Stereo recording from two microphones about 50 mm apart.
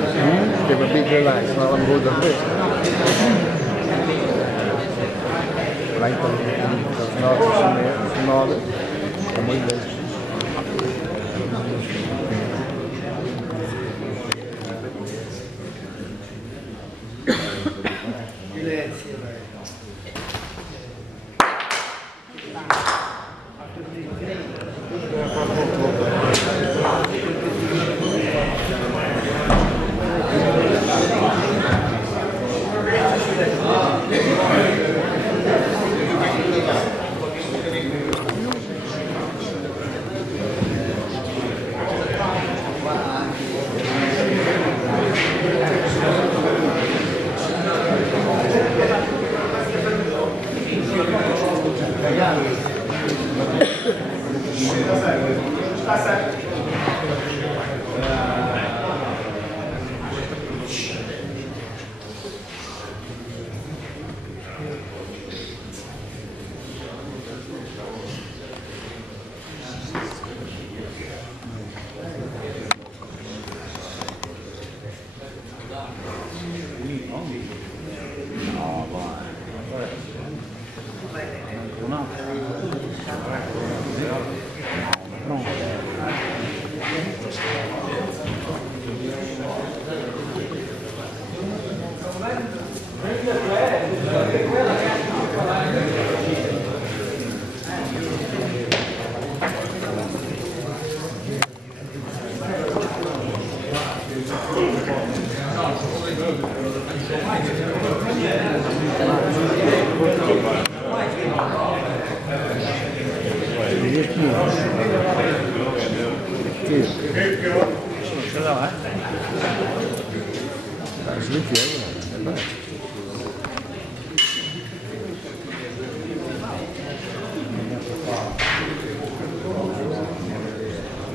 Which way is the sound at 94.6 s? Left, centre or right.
Centre.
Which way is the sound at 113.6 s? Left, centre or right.
Centre.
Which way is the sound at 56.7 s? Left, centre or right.
Centre.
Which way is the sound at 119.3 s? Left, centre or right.
Centre.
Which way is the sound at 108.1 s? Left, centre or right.
Centre.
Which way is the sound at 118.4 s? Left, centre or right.
Right.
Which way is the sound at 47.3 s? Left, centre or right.
Right.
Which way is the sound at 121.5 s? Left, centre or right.
Centre.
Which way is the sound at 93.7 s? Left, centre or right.
Right.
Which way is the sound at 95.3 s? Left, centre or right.
Right.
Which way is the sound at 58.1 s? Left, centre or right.
Centre.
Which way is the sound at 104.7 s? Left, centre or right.
Centre.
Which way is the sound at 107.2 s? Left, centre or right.
Centre.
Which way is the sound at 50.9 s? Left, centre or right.
Centre.